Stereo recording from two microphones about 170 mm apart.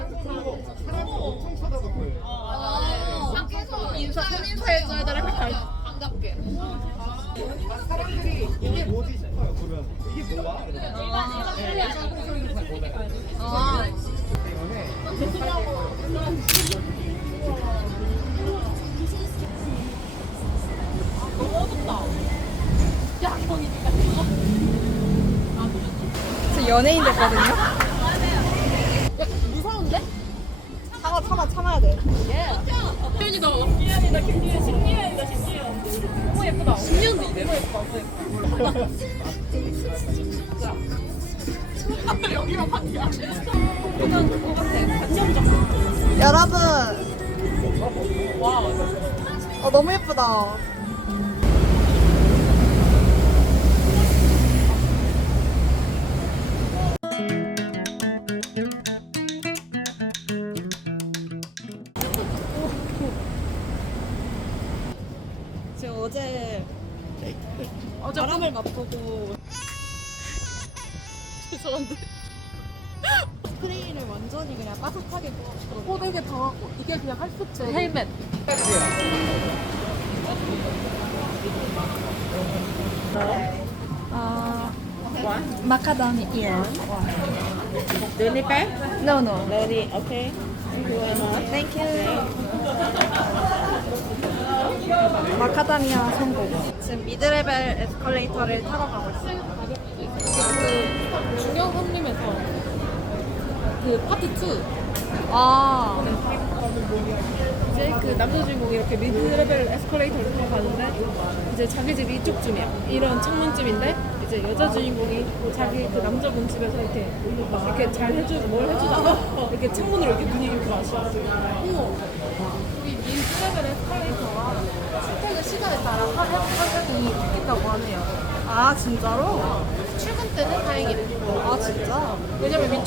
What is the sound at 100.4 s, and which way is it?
Music, centre (ahead or behind).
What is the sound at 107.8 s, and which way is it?
Speech, 45° right (ahead or behind).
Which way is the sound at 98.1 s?
15° right (ahead or behind).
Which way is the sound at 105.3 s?
5° right (ahead or behind).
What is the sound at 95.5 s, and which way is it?
A woman's voice, 10° left (ahead or behind).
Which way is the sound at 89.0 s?
10° right (ahead or behind).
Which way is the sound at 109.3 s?
45° right (ahead or behind).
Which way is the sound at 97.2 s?
Centre (ahead or behind).